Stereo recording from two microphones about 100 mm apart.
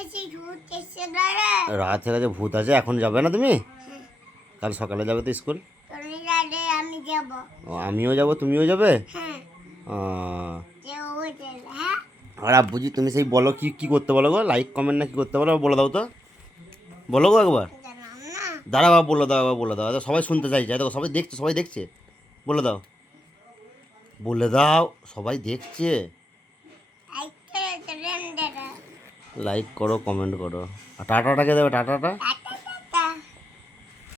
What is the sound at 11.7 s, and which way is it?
Speech, 10° right (ahead or behind).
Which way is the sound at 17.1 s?
5° left (ahead or behind).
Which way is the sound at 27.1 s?
10° right (ahead or behind).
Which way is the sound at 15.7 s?
10° left (ahead or behind).